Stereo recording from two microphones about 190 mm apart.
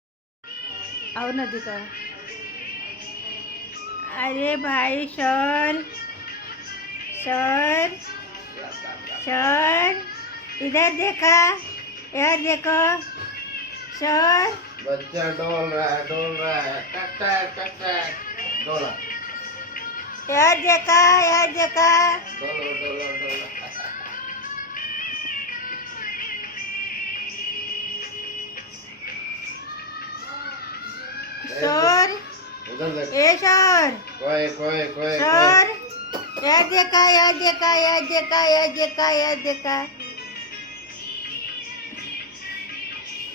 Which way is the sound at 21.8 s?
15° left (ahead or behind).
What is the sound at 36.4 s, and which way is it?
Speech, 20° left (ahead or behind).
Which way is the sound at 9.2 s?
15° left (ahead or behind).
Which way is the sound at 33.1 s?
15° left (ahead or behind).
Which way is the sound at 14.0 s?
20° left (ahead or behind).